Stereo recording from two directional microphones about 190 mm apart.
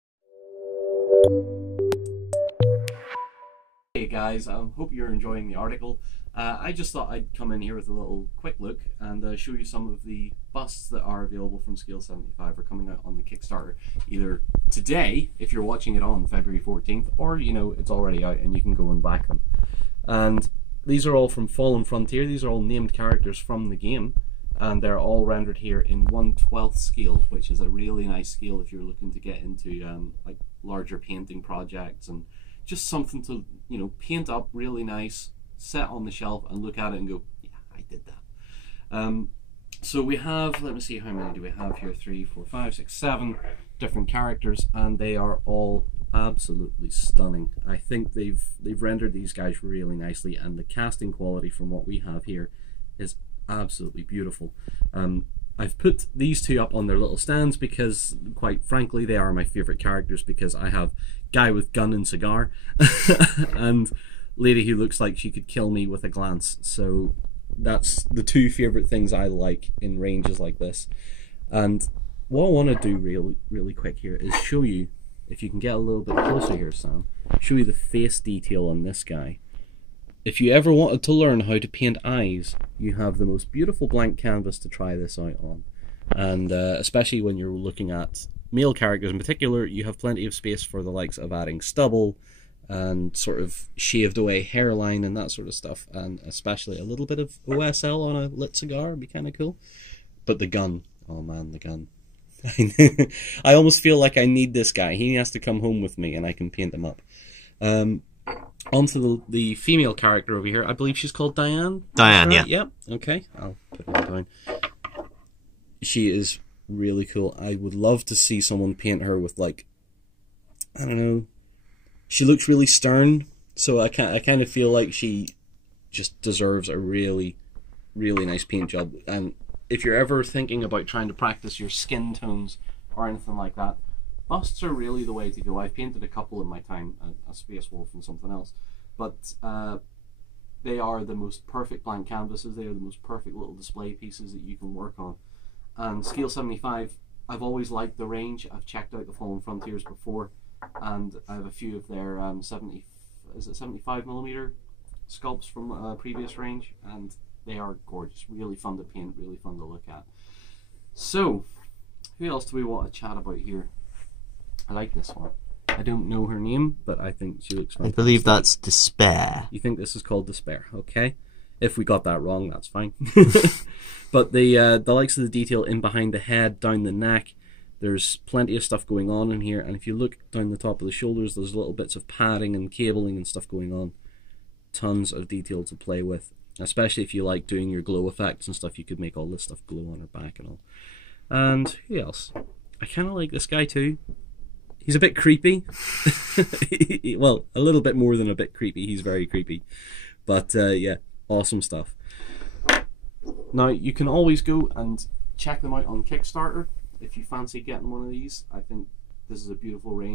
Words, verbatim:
Hey guys, I um, hope you're enjoying the article. Uh, I just thought I'd come in here with a little quick look and uh, show you some of the busts that are available from Scale seventy-five are coming out on the Kickstarter either today, if you're watching it on February fourteenth, or you know it's already out and you can go and back them. And these are all from Fallen Frontier. These are all named characters from the game, and they're all rendered here in one twelfth scale, which is a really nice scale if you're looking to get into um, like larger painting projects and just something to, you know, paint up really nice, set on the shelf and look at it and go, yeah, I did that. Um, so we have, let me see, how many do we have here? Three, four, five, six, seven different characters, and they are all absolutely stunning. I think they've they've rendered these guys really nicely, and the casting quality from what we have here is absolutely beautiful. Um, I've put these two up on their little stands because, quite frankly, they are my favorite characters, because I have guy with gun and cigar and lady who looks like she could kill me with a glance. So that's the two favorite things I like in ranges like this. And what I want to do really really quick here is show you, if you can get a little bit closer here, Sam, show you the face detail on this guy. If you ever wanted to learn how to paint eyes, you have the most beautiful blank canvas to try this out on. And uh, especially when you're looking at male characters in particular, you have plenty of space for the likes of adding stubble and sort of shaved away hairline and that sort of stuff, and especially a little bit of O S L on a lit cigar would be kind of cool. But the gun, oh man, the gun. I almost feel like I need this guy. He has to come home with me and I can paint him up. Um, onto the, the female character over here. I believe she's called Diane. Diane, right? Yeah. Yep. Okay, I'll put her down. She is really cool. I would love to see someone paint her with, like, I don't know. She looks really stern, so I can I kind of feel like she just deserves a really, really nice paint job. And if you're ever thinking about trying to practice your skin tones or anything like that, busts are really the way to go. I've painted a couple in my time, a, a Space Wolf and something else, but uh, they are the most perfect blank canvases. They are the most perfect little display pieces that you can work on. And Scale seventy-five, I've always liked the range. I've checked out the Fallen Frontiers before, and I have a few of their um, seventy, is it seventy-five millimeter sculpts from a previous range, and they are gorgeous, really fun to paint, really fun to look at. So, who else do we want to chat about here? I like this one. I don't know her name, but I think she looks fantastic. I believe that's Despair. You think this is called Despair? Okay. If we got that wrong, that's fine. But the uh, the likes of the detail in behind the head, down the neck, there's plenty of stuff going on in here. And if you look down the top of the shoulders, there's little bits of padding and cabling and stuff going on. Tons of detail to play with. Especially if you like doing your glow effects and stuff, you could make all this stuff glow on her back and all. And who else? I kind of like this guy too. He's a bit creepy. Well, a little bit more than a bit creepy. He's very creepy. But uh, yeah, awesome stuff. Now, you can always go and check them out on Kickstarter if you fancy getting one of these. I think this is a beautiful range.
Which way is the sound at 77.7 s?
60° left (ahead or behind).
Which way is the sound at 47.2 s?
40° left (ahead or behind).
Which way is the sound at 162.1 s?
10° left (ahead or behind).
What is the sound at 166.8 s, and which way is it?
Speech, 40° left (ahead or behind).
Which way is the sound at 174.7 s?
60° left (ahead or behind).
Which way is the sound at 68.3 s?
40° left (ahead or behind).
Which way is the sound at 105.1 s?
35° left (ahead or behind).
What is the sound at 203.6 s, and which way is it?
Speech, 45° left (ahead or behind).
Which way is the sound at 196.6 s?
65° left (ahead or behind).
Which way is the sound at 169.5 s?
50° left (ahead or behind).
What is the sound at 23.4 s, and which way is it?
Speech, 25° left (ahead or behind).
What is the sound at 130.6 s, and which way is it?
Speech, 30° left (ahead or behind).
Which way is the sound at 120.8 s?
45° left (ahead or behind).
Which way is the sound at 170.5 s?
35° left (ahead or behind).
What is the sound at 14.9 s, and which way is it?
Speech, 15° left (ahead or behind).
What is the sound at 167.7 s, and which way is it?
Speech, 25° left (ahead or behind).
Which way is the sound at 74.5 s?
40° left (ahead or behind).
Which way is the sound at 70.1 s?
40° left (ahead or behind).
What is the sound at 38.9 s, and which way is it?
Speech, 20° left (ahead or behind).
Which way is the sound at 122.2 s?
50° left (ahead or behind).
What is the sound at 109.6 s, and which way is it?
Speech, 40° left (ahead or behind).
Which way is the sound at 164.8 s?
25° left (ahead or behind).